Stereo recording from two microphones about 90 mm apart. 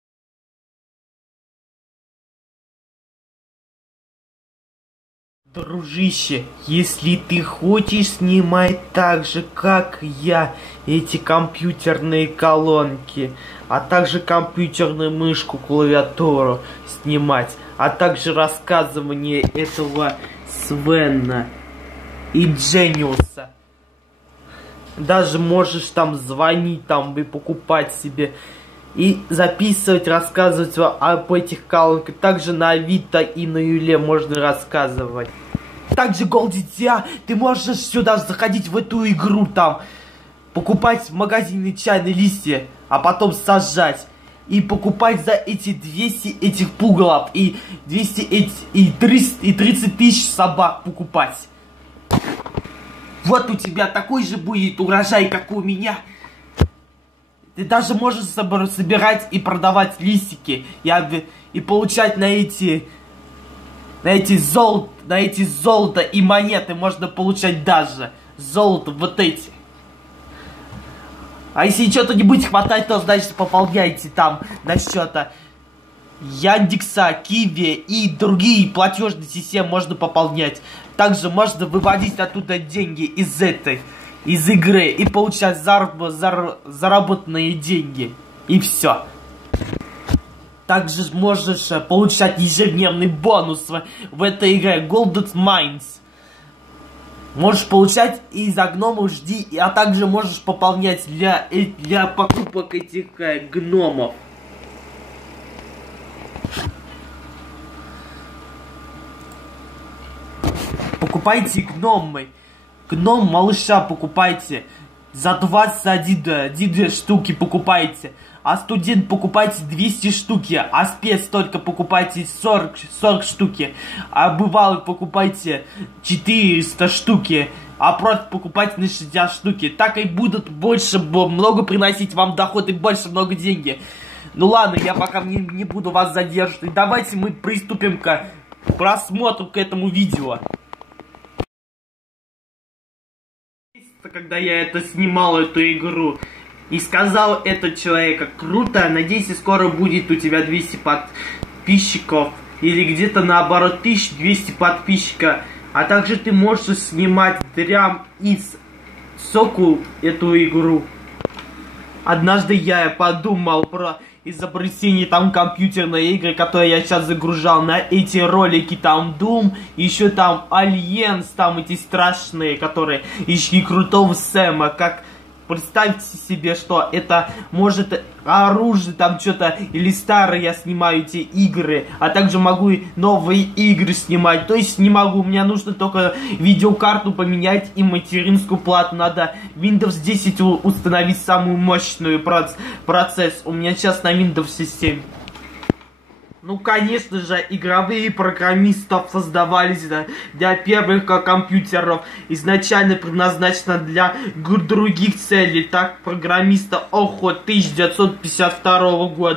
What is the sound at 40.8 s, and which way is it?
Speech, 20° right (ahead or behind).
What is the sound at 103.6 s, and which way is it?
Speech, 10° left (ahead or behind).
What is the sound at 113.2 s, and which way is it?
Speech, 35° right (ahead or behind).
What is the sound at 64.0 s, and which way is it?
Speech, 20° right (ahead or behind).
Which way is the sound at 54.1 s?
Centre (ahead or behind).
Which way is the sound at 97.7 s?
35° right (ahead or behind).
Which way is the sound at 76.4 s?
Centre (ahead or behind).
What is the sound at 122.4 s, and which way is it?
Speech, 30° right (ahead or behind).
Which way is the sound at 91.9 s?
25° left (ahead or behind).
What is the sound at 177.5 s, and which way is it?
Speech, 45° left (ahead or behind).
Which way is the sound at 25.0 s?
15° right (ahead or behind).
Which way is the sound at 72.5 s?
15° right (ahead or behind).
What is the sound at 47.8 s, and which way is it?
Speech, 40° right (ahead or behind).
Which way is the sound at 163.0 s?
15° left (ahead or behind).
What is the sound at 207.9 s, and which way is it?
Speech, 15° right (ahead or behind).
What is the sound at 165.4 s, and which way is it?
Speech, 40° left (ahead or behind).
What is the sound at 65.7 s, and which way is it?
Speech, 15° right (ahead or behind).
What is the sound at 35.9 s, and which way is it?
Speech, 5° right (ahead or behind).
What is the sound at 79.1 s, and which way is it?
Speech, 55° left (ahead or behind).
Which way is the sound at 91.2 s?
50° right (ahead or behind).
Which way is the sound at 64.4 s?
10° right (ahead or behind).